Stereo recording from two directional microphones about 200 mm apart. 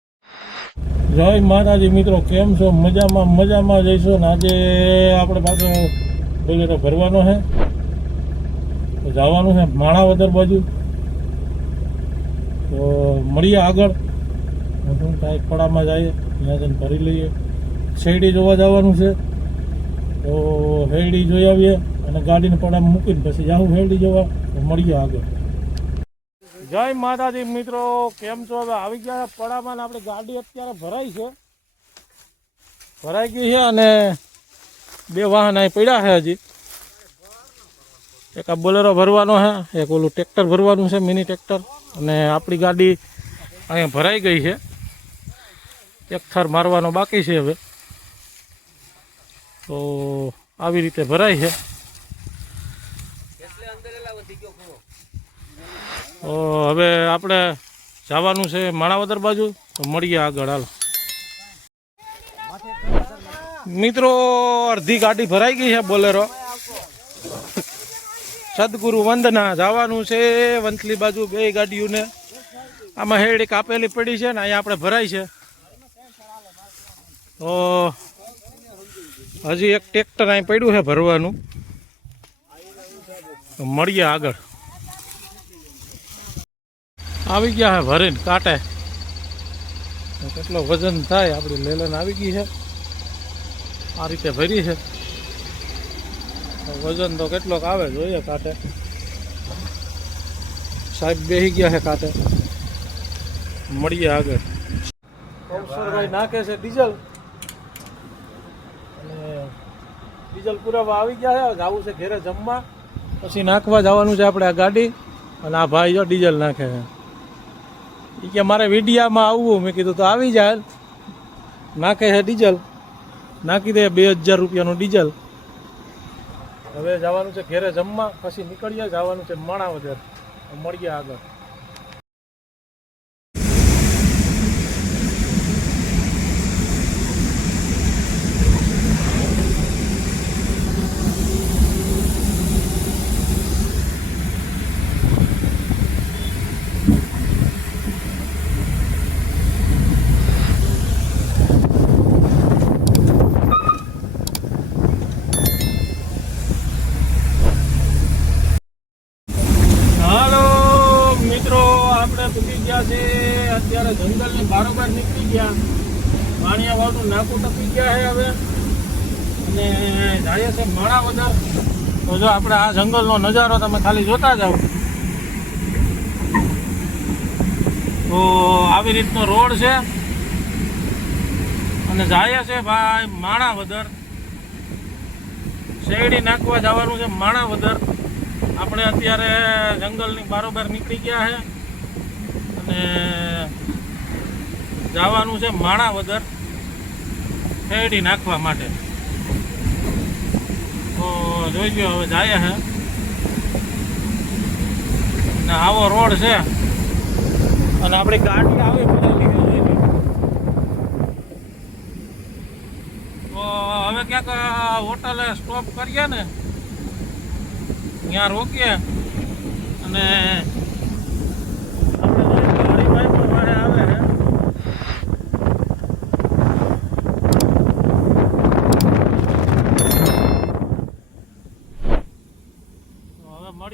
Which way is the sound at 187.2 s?
5° right (ahead or behind).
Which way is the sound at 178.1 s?
Centre (ahead or behind).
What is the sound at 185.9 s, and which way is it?
Speech, 5° right (ahead or behind).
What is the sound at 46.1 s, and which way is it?
Speech, 10° right (ahead or behind).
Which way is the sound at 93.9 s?
Centre (ahead or behind).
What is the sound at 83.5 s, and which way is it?
Speech, centre (ahead or behind).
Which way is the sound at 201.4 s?
Centre (ahead or behind).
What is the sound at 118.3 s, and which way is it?
Speech, 5° left (ahead or behind).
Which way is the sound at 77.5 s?
Centre (ahead or behind).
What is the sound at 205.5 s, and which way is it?
Speech, 5° right (ahead or behind).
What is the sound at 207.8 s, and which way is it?
Speech, 45° right (ahead or behind).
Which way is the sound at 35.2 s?
5° left (ahead or behind).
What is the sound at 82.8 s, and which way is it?
Snake, 40° right (ahead or behind).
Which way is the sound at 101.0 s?
Centre (ahead or behind).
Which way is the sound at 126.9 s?
Centre (ahead or behind).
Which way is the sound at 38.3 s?
10° left (ahead or behind).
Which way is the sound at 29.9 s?
25° left (ahead or behind).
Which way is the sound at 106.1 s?
15° left (ahead or behind).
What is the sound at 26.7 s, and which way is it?
Speech, centre (ahead or behind).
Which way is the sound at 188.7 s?
5° right (ahead or behind).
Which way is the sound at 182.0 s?
5° left (ahead or behind).